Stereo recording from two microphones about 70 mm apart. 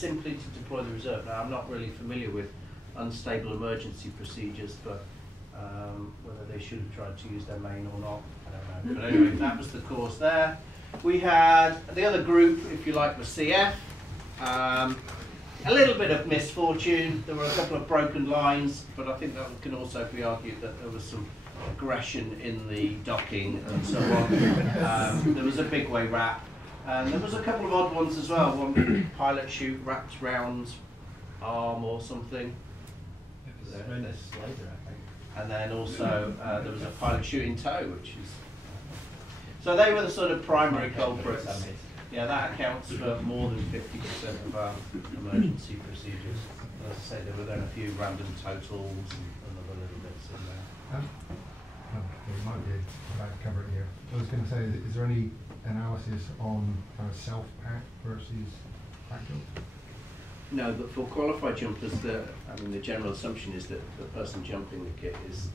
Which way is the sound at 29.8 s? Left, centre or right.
Centre.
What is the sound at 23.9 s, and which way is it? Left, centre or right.
Speech, centre.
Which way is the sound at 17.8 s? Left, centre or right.
Centre.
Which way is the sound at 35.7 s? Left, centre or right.
Centre.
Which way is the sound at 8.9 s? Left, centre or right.
Centre.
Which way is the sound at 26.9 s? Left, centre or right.
Centre.